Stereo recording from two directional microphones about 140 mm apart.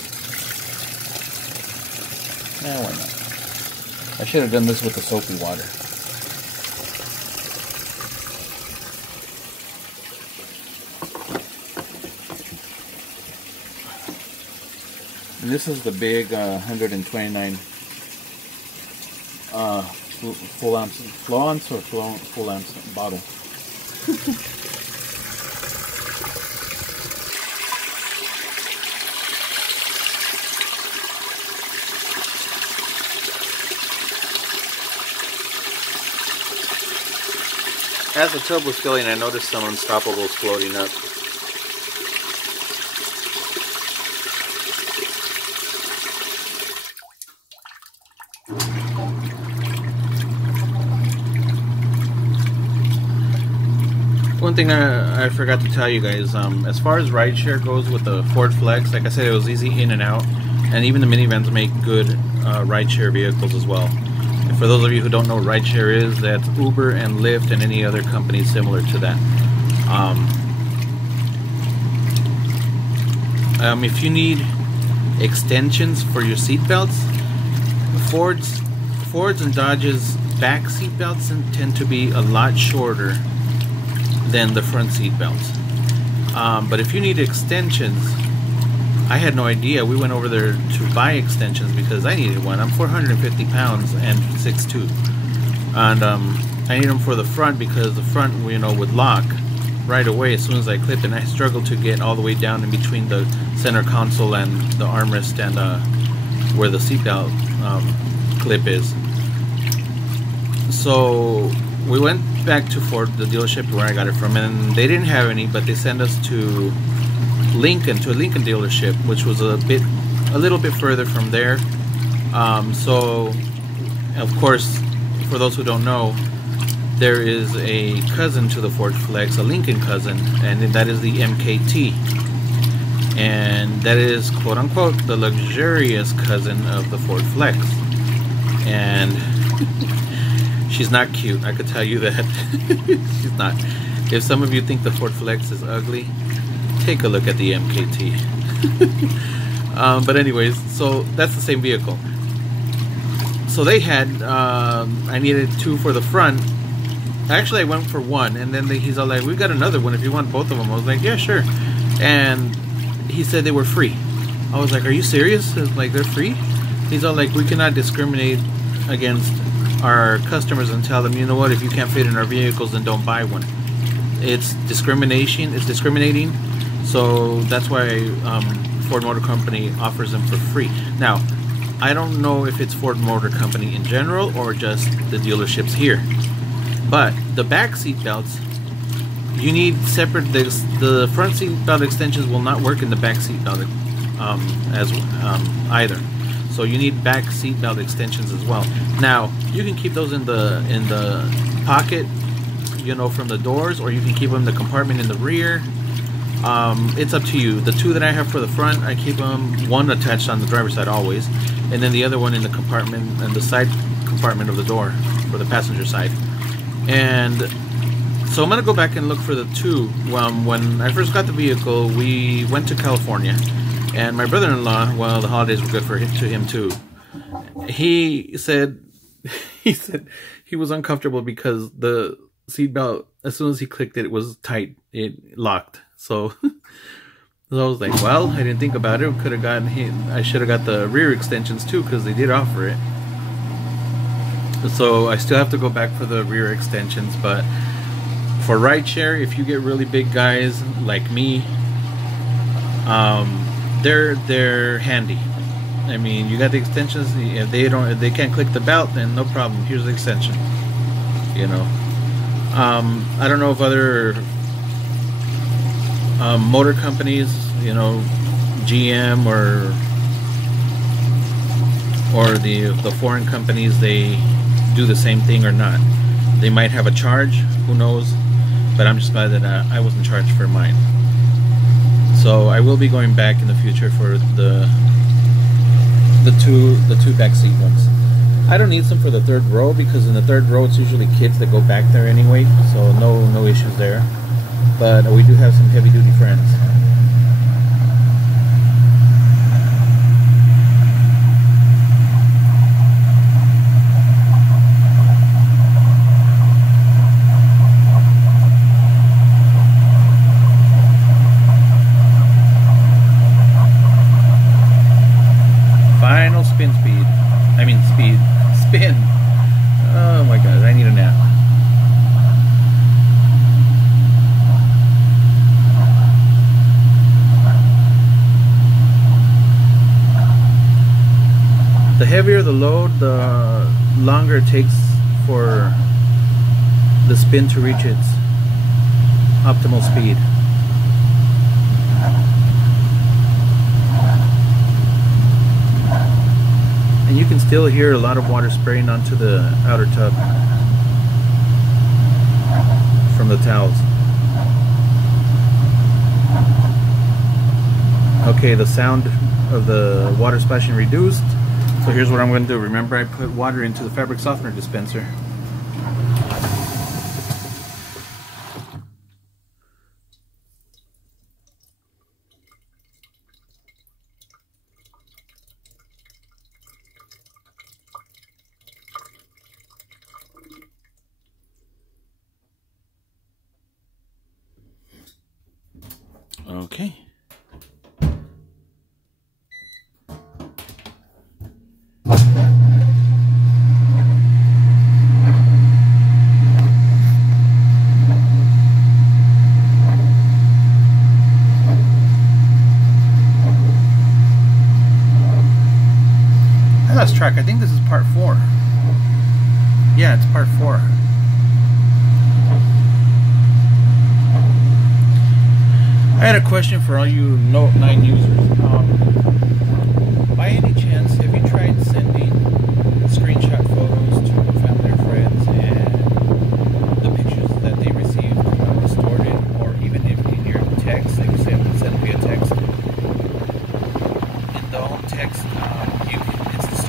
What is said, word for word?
Eh, why not? I should have done this with the soapy water. And this is the big uh, one hundred twenty-nine uh, full ounce, flow ounce or flow, full ounce bottle. As the tub was filling, I noticed some Unstoppables floating up. One thing I, I forgot to tell you guys, um, as far as rideshare goes with the Ford Flex, like I said, it was easy in and out, and even the minivans make good uh, rideshare vehicles as well. And for those of you who don't know what rideshare is, that's Uber and Lyft and any other company similar to that. Um, um, if you need extensions for your seat belts, Ford's, Fords and Dodge's back seat belts tend to be a lot shorter than the front seat belts. Um, but if you need extensions, I had no idea. We went over there to buy extensions because I needed one. I'm four hundred fifty pounds and six foot two, and um, I need them for the front because the front, you know, would lock right away as soon as I clip, and I struggled to get all the way down in between the center console and the armrest and uh, where the seatbelt um, clip is. So we went back to Ford, the dealership where I got it from, and they didn't have any, but they sent us to Lincoln, to a Lincoln dealership, which was a bit, a little bit further from there. Um, so, of course, for those who don't know, there is a cousin to the Ford Flex, a Lincoln cousin, and that is the M K T. And that is, quote unquote, the luxurious cousin of the Ford Flex. And she's not cute, I could tell you that. She's not. If some of you think the Ford Flex is ugly, take a look at the M K T. um, but anyways, so that's the same vehicle. So they had, um, I needed two for the front. Actually, I went for one, and then they, he's all like, "We got another one if you want both of them." I was like, "Yeah, sure." And he said they were free. I was like, "Are you serious? Like, they're free?" He's all like, "We cannot discriminate against our customers and tell them, you know what, if you can't fit in our vehicles, then don't buy one. It's discrimination. It's discriminating." So that's why um, Ford Motor Company offers them for free. Now, I don't know if it's Ford Motor Company in general or just the dealerships here. But the back seat belts, you need separate. The, the front seat belt extensions will not work in the back seat belt um, as um, either. So you need back seat belt extensions as well. Now you can keep those in the in the pocket, you know, from the doors, or you can keep them in the compartment in the rear. Um, it's up to you. The two that I have for the front, I keep them one attached on the driver's side always, and then the other one in the compartment and the side compartment of the door for the passenger side. And so I'm gonna go back and look for the two. Um, when I first got the vehicle, we went to California, and my brother-in-law, well, the holidays were good for him, to him too. He said he said he was uncomfortable because the seatbelt, as soon as he clicked it, it was tight. It locked. So So I was like, well, I didn't think about it. Could have gotten hit. I should have got the rear extensions too, because they did offer it. So I still have to go back for the rear extensions. But for rideshare, if you get really big guys like me, um, they're they're handy. I mean, you got the extensions. If they don't, if they can't click the belt, then no problem. Here's the extension. You know, um, I don't know if other um, motor companies, you know, G M or or the the foreign companies, they do the same thing or not. They might have a charge. Who knows? But I'm just glad that I, I wasn't charged for mine. So I will be going back in the future for the the two the two back seat ones. I don't need some for the third row, because in the third row it's usually kids that go back there anyway, so no no issues there. But we do have some heavy duty friends. Final spin speed. I mean speed. Spin. Oh my god, I need a nap. The heavier the load, the longer it takes for the spin to reach its optimal speed. And you can still hear a lot of water spraying onto the outer tub from the towels. Okay, the sound of the water splashing reduced. So here's what I'm going to do. Remember, I put water into the fabric softener dispenser. Okay. I lost track. I think this is part four. Yeah, it's part four. I had a question for all you Note nine users. Um, by any chance, have you tried sending screenshot photos to family or friends, and the pictures that they receive come out distorted, or even if in your text, like you send, send via text, in the home text, um, you can, it's distorted.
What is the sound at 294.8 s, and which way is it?
Speech, 30° left (ahead or behind).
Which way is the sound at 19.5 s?
30° left (ahead or behind).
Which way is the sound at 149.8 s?
Centre (ahead or behind).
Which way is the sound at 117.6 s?
Centre (ahead or behind).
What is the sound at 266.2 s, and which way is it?
Speech, 5° right (ahead or behind).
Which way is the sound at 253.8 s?
5° right (ahead or behind).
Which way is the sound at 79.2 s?
Centre (ahead or behind).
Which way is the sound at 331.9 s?
15° left (ahead or behind).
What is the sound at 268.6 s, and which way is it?
Speech, 5° right (ahead or behind).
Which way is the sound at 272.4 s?
5° right (ahead or behind).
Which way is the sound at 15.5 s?
30° left (ahead or behind).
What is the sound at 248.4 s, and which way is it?
Speech, 5° right (ahead or behind).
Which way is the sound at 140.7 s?
Centre (ahead or behind).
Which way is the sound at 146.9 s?
Centre (ahead or behind).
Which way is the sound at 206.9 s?
Centre (ahead or behind).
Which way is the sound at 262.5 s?
5° right (ahead or behind).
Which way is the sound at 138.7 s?
Centre (ahead or behind).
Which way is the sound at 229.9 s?
10° right (ahead or behind).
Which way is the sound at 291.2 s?
25° left (ahead or behind).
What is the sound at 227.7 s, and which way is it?
Speech, centre (ahead or behind).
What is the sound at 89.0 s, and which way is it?
Speech, centre (ahead or behind).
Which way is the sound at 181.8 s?
Centre (ahead or behind).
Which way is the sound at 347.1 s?
15° left (ahead or behind).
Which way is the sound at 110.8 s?
Centre (ahead or behind).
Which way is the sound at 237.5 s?
Centre (ahead or behind).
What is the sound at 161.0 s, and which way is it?
Speech, centre (ahead or behind).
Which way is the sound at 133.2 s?
Centre (ahead or behind).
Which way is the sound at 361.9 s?
10° left (ahead or behind).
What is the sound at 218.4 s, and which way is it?
Speech, centre (ahead or behind).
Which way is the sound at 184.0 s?
5° right (ahead or behind).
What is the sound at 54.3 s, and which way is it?
Speech, centre (ahead or behind).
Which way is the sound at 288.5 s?
35° left (ahead or behind).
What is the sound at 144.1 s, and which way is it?
A man's voice, centre (ahead or behind).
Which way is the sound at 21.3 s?
35° left (ahead or behind).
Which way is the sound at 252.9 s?
5° right (ahead or behind).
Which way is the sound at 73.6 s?
Centre (ahead or behind).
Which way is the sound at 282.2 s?
Centre (ahead or behind).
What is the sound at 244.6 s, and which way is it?
Speech, centre (ahead or behind).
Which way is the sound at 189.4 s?
Centre (ahead or behind).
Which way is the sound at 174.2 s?
Centre (ahead or behind).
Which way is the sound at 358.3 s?
20° left (ahead or behind).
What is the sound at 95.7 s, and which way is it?
Speech, centre (ahead or behind).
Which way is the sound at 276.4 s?
5° right (ahead or behind).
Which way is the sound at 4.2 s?
40° left (ahead or behind).